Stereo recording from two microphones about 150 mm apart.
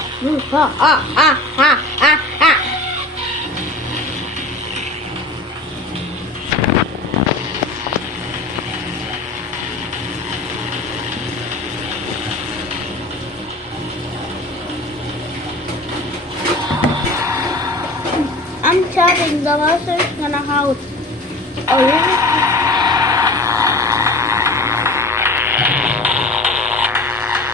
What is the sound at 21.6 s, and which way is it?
Vehicle, 20° right (ahead or behind).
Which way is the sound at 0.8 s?
Centre (ahead or behind).